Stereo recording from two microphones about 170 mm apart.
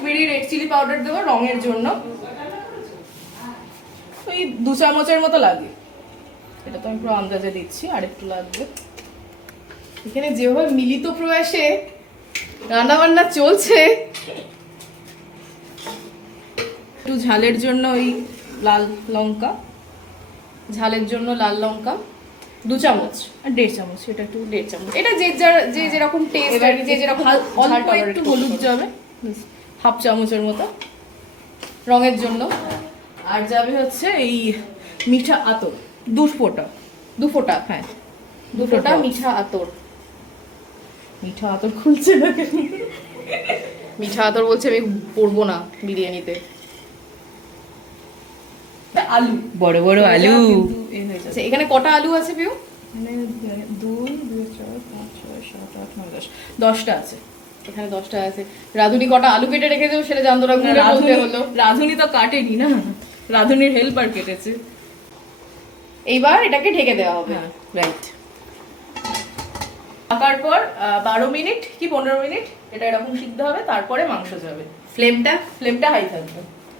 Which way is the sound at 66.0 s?
5° right (ahead or behind).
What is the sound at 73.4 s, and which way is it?
A woman's voice, 5° left (ahead or behind).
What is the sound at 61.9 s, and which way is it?
A woman's voice, 75° left (ahead or behind).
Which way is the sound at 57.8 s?
Centre (ahead or behind).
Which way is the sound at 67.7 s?
45° right (ahead or behind).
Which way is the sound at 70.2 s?
5° left (ahead or behind).